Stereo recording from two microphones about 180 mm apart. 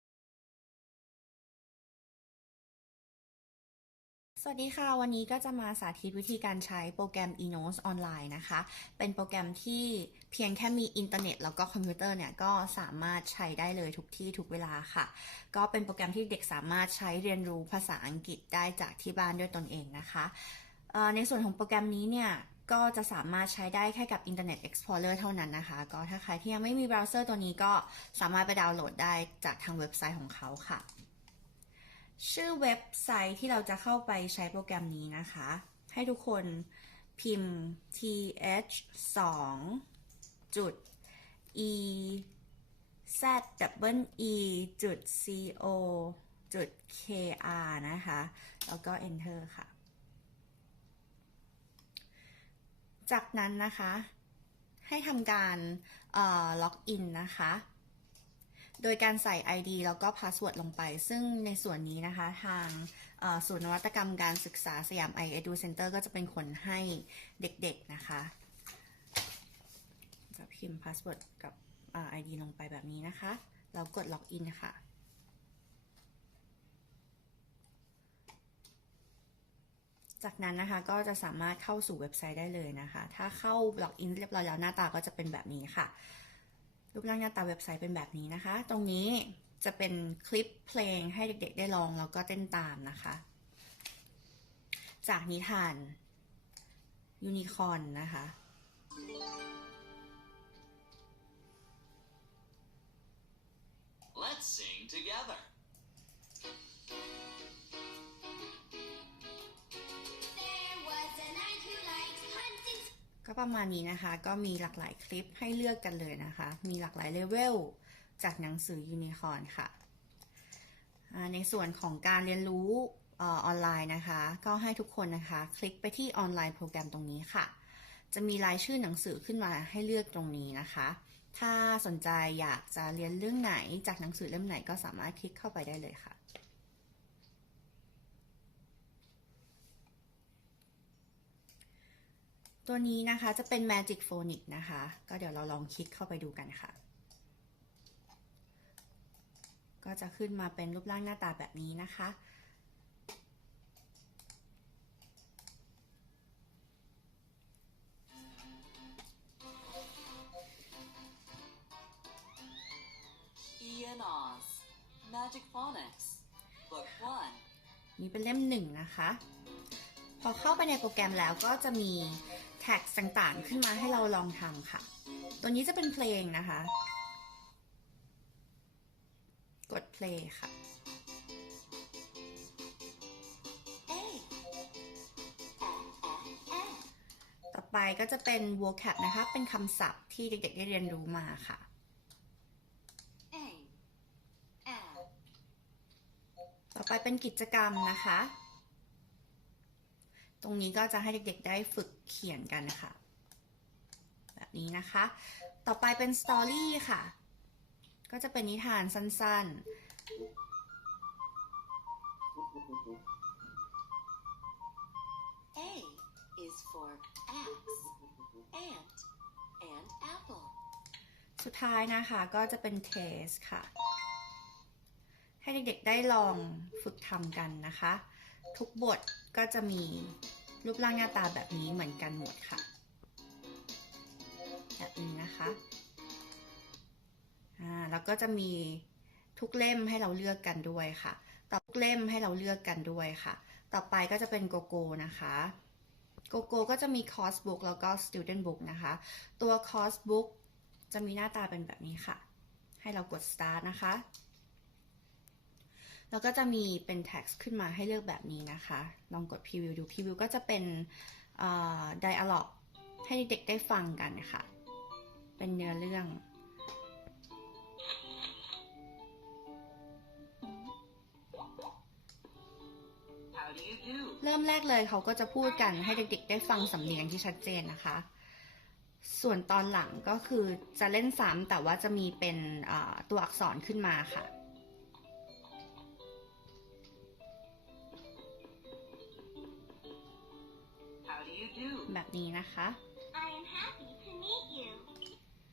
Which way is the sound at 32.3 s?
70° left (ahead or behind).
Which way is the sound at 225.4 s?
70° left (ahead or behind).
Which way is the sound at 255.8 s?
65° left (ahead or behind).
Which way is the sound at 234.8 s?
60° left (ahead or behind).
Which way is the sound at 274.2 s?
65° left (ahead or behind).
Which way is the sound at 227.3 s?
65° left (ahead or behind).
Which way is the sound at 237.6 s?
60° left (ahead or behind).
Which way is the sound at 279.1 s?
65° left (ahead or behind).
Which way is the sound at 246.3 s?
75° left (ahead or behind).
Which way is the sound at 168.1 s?
65° left (ahead or behind).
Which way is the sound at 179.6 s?
70° left (ahead or behind).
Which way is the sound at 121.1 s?
65° left (ahead or behind).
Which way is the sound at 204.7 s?
65° left (ahead or behind).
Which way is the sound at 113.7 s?
70° left (ahead or behind).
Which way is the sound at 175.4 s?
70° left (ahead or behind).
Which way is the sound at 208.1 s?
70° left (ahead or behind).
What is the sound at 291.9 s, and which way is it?
Speech, 60° left (ahead or behind).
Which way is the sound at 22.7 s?
65° left (ahead or behind).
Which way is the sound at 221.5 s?
65° left (ahead or behind).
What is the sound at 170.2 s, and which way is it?
Speech, 75° left (ahead or behind).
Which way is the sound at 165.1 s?
25° left (ahead or behind).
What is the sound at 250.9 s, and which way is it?
A woman's voice, 65° left (ahead or behind).